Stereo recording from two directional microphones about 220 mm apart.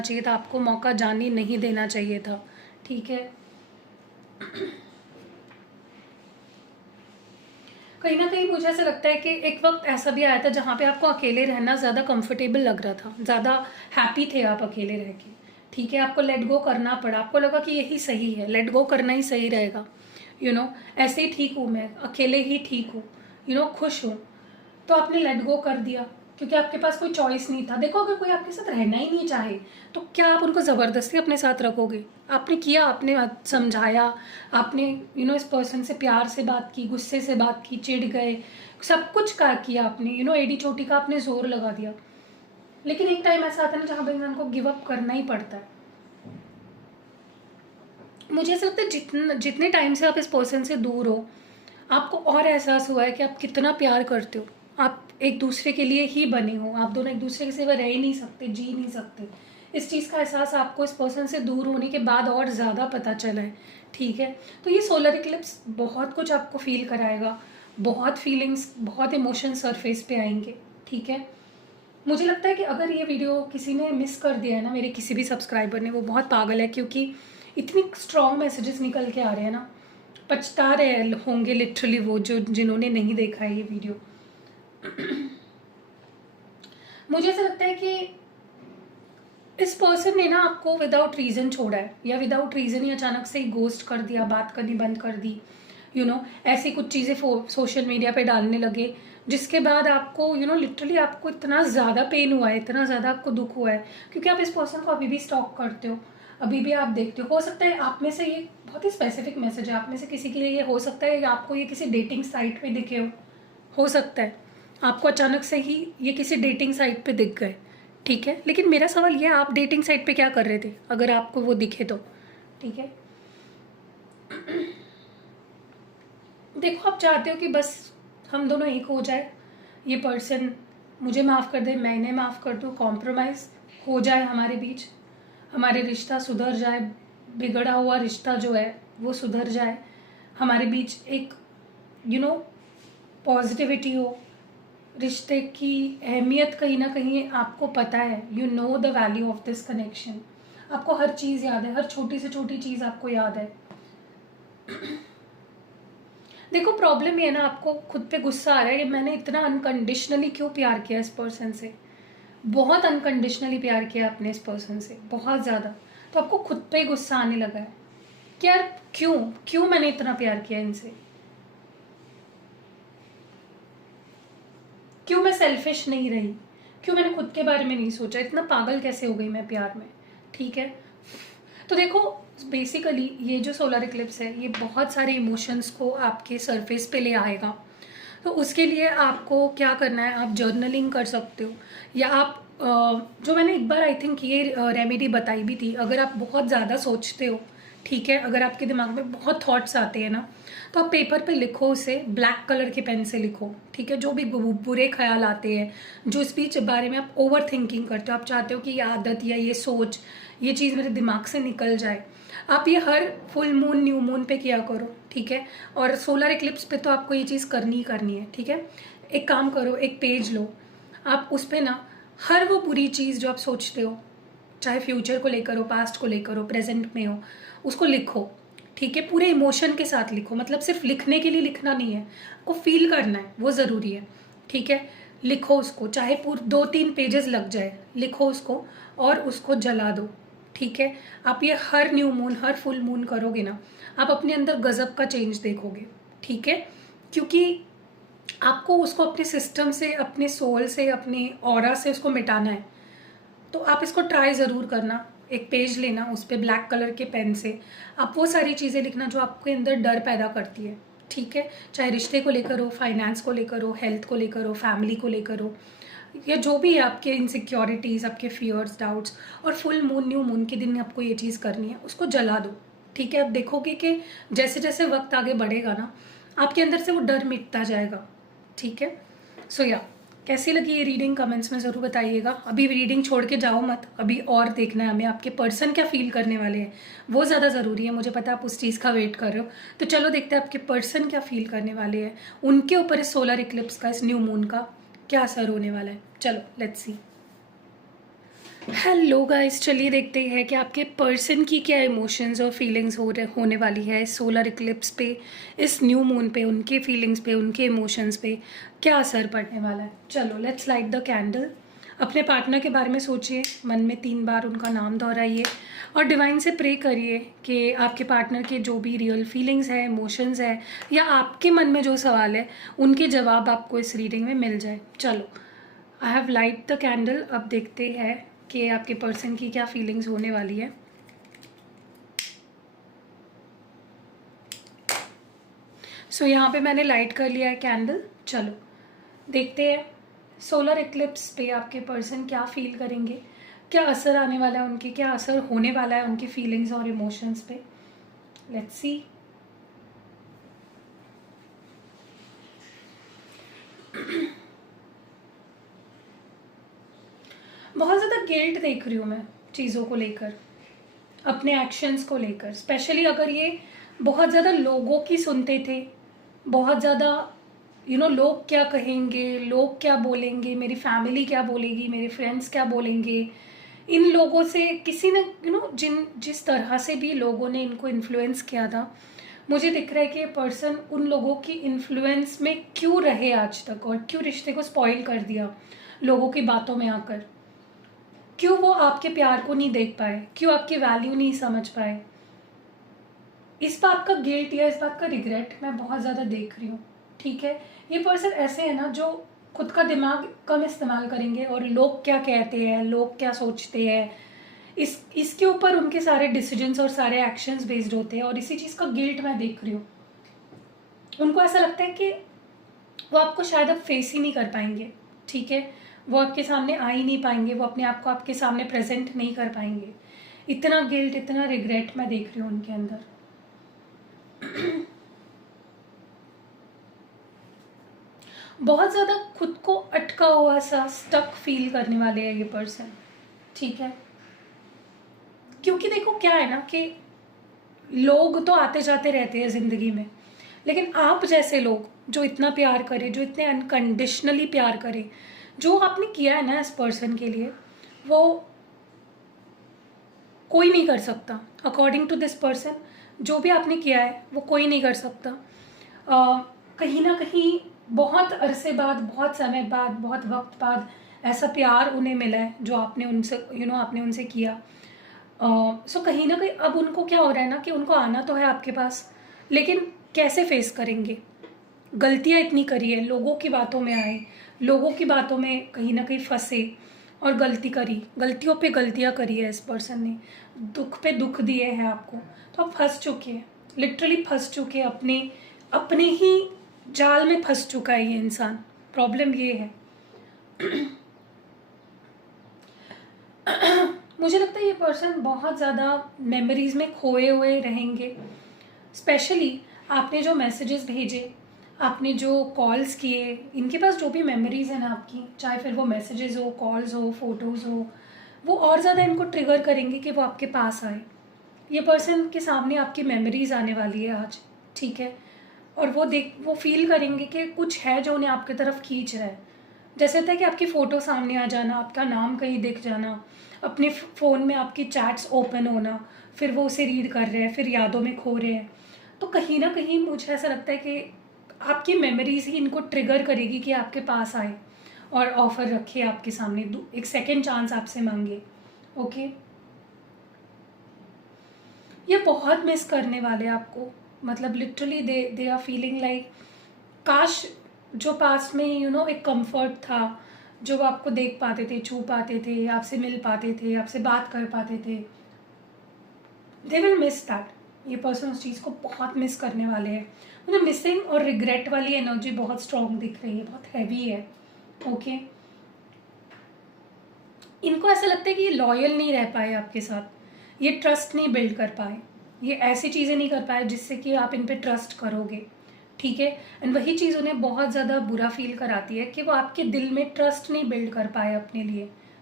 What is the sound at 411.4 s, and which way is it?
A woman's voice, 50° right (ahead or behind).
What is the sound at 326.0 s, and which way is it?
A woman's voice, 55° right (ahead or behind).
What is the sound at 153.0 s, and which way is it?
A woman's voice, 50° right (ahead or behind).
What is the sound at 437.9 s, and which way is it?
A woman's voice, 50° right (ahead or behind).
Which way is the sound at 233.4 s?
45° right (ahead or behind).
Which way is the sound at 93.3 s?
55° right (ahead or behind).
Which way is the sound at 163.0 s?
50° right (ahead or behind).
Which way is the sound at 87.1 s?
55° right (ahead or behind).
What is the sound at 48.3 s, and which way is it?
A woman's voice, 50° right (ahead or behind).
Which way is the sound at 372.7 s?
50° right (ahead or behind).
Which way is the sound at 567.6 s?
50° right (ahead or behind).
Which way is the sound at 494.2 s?
50° right (ahead or behind).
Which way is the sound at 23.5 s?
50° right (ahead or behind).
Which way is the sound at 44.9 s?
50° right (ahead or behind).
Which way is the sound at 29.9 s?
50° right (ahead or behind).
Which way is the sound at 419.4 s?
55° right (ahead or behind).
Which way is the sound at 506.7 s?
50° right (ahead or behind).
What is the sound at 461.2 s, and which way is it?
A woman's voice, 50° right (ahead or behind).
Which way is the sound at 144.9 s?
50° right (ahead or behind).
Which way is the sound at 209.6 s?
50° right (ahead or behind).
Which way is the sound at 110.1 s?
50° right (ahead or behind).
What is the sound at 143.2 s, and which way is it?
A woman's voice, 50° right (ahead or behind).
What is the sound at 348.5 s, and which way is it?
A woman's voice, 45° right (ahead or behind).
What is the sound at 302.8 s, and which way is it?
Speech, 50° right (ahead or behind).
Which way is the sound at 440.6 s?
50° right (ahead or behind).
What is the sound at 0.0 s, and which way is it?
A woman's voice, 50° right (ahead or behind).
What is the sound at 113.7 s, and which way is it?
A woman's voice, 55° right (ahead or behind).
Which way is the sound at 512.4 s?
50° right (ahead or behind).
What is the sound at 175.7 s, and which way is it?
A woman's voice, 50° right (ahead or behind).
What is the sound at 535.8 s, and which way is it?
A woman's voice, 50° right (ahead or behind).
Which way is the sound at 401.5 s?
50° right (ahead or behind).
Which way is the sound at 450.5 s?
50° right (ahead or behind).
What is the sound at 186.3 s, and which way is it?
A woman's voice, 45° right (ahead or behind).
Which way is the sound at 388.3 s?
50° right (ahead or behind).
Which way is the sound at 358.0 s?
50° right (ahead or behind).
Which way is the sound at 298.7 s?
50° right (ahead or behind).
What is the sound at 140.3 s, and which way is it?
A woman's voice, 50° right (ahead or behind).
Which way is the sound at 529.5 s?
50° right (ahead or behind).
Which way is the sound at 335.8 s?
55° right (ahead or behind).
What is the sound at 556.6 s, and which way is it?
A woman's voice, 50° right (ahead or behind).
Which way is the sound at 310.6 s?
55° right (ahead or behind).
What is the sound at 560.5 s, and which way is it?
A woman's voice, 50° right (ahead or behind).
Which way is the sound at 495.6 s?
50° right (ahead or behind).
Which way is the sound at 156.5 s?
50° right (ahead or behind).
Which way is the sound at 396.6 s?
50° right (ahead or behind).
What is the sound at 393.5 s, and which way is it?
A woman's voice, 50° right (ahead or behind).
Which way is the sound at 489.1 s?
50° right (ahead or behind).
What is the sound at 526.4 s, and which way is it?
A woman's voice, 50° right (ahead or behind).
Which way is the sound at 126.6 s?
50° right (ahead or behind).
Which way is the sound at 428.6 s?
50° right (ahead or behind).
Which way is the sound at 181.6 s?
50° right (ahead or behind).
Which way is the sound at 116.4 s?
55° right (ahead or behind).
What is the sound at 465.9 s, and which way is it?
A woman's voice, 50° right (ahead or behind).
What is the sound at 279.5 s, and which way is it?
A woman's voice, 50° right (ahead or behind).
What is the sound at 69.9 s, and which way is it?
A woman's voice, 50° right (ahead or behind).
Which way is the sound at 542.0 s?
50° right (ahead or behind).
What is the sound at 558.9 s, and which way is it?
A woman's voice, 50° right (ahead or behind).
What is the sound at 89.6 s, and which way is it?
A woman's voice, 50° right (ahead or behind).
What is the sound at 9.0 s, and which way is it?
A woman's voice, 50° right (ahead or behind).